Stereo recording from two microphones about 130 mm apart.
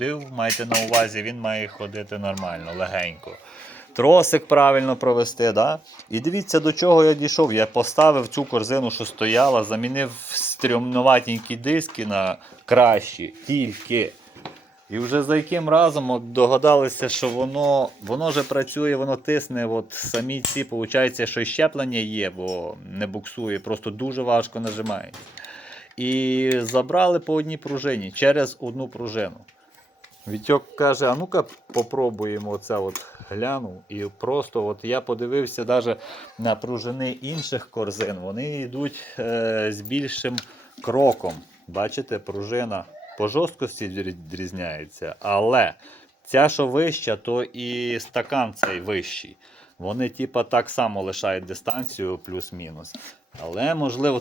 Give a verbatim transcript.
Майте на увазі, він має ходити нормально, легенько. Тросик правильно провести. Да? І дивіться, до чого я дійшов. Я поставив цю корзину, що стояла, замінив стрьомноватенькі диски на кращі, тільки. І вже за яким разом от догадалися, що воно, воно вже працює, воно тисне, от самі ці, виходить, що і щеплення є, бо не буксує, просто дуже важко нажимає. І забрали по одній пружині, через одну пружину. Вітьок каже, а ну-ка попробуємо оце от, глянув. І просто от я подивився навіть на пружини інших корзин, вони йдуть е, з більшим кроком. Бачите, пружина по жорсткості відрізняється, але ця, що вища, то і стакан цей вищий. Вони типа так само лишають дистанцію плюс-мінус. Але можливо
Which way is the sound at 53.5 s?
5° left (ahead or behind).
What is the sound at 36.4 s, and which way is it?
Speech, 35° left (ahead or behind).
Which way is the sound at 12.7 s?
15° right (ahead or behind).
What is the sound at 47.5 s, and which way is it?
Speech, centre (ahead or behind).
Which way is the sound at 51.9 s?
20° left (ahead or behind).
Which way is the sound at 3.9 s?
20° left (ahead or behind).